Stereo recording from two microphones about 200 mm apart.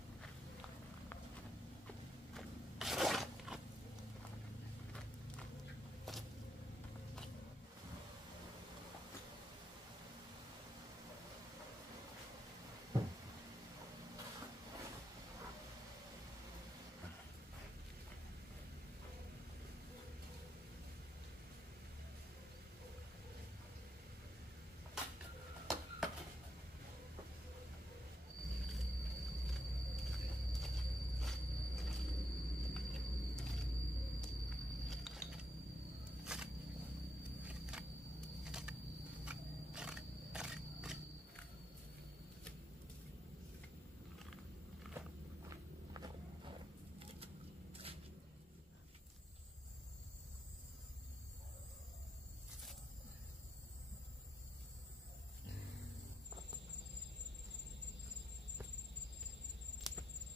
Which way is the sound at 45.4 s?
20° right (ahead or behind).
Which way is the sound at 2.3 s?
Centre (ahead or behind).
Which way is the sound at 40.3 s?
5° right (ahead or behind).